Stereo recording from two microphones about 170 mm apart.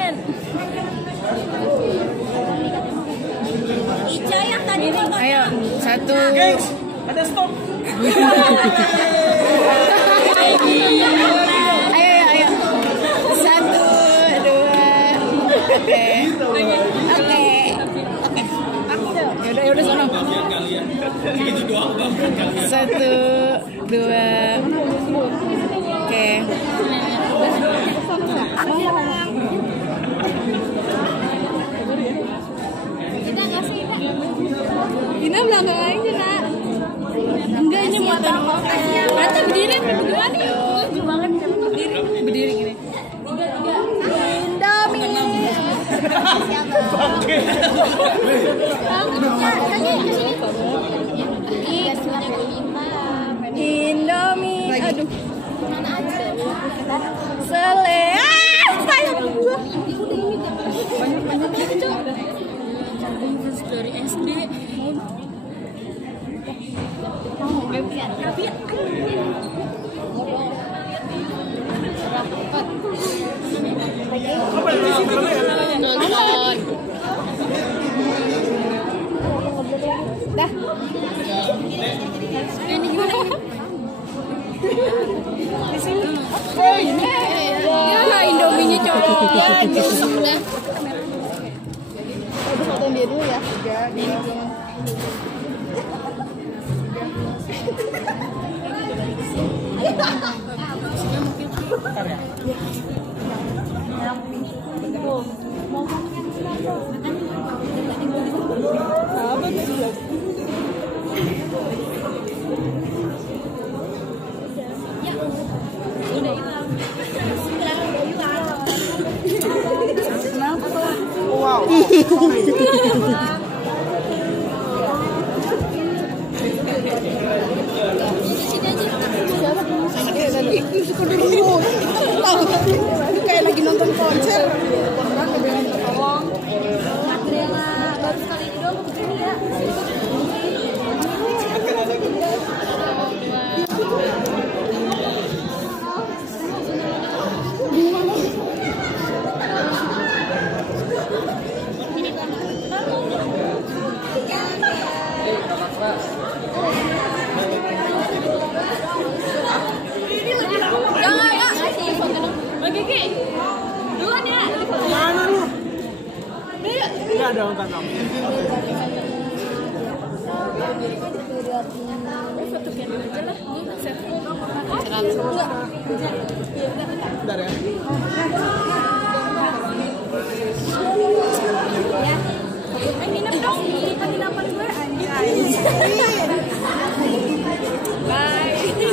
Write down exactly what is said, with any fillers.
Ica yang tadi fotonya. Ayo, satu. Gengs, ada stop. Ayo, ayo. Satu, dua. Oke. Oke. Oke. Yaudah, yaudah sono. Satu, dua. Oke. Dina belakang aja nak. Enggak ini buat apa? Berarti berdiri berdua nih. Lucu banget berdiri berdiri gini. Tiga tiga. Indomie. Siapa? Indomie. Aduh. Mana aja? Sele. Ah, saya berdua. Banyak banyak gitu. Dari S D tapi nonton dah ini gimana di sini ya Indominya cowok nyusuk dah. Fotoin dia dulu ya. Tiga, dua. Udah hilang. Kenapa tuh? Wow. Kayak lagi nonton konser. Tolong. Adriana baru sekali ini dong begini ya. Mana lu? Enggak ada angkat kamu. Foto kayak aja lah. Bentar ya. Ya. Eh, nginep dong. Kita di delapan gue anjay. Bye.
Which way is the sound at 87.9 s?
65° right (ahead or behind).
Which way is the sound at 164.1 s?
35° right (ahead or behind).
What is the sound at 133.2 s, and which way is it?
Chatter, 45° right (ahead or behind).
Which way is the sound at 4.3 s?
90° right.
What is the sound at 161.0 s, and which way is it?
Chatter, 30° left (ahead or behind).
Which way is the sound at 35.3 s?
50° left (ahead or behind).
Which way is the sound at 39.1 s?
50° right (ahead or behind).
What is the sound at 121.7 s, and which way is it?
Speech, centre (ahead or behind).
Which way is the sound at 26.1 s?
65° right (ahead or behind).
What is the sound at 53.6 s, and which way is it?
Music, 5° right (ahead or behind).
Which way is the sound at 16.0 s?
75° right (ahead or behind).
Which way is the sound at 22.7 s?
80° right.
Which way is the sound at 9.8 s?
70° right (ahead or behind).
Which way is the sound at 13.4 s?
80° right.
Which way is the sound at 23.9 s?
65° right (ahead or behind).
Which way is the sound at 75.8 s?
30° right (ahead or behind).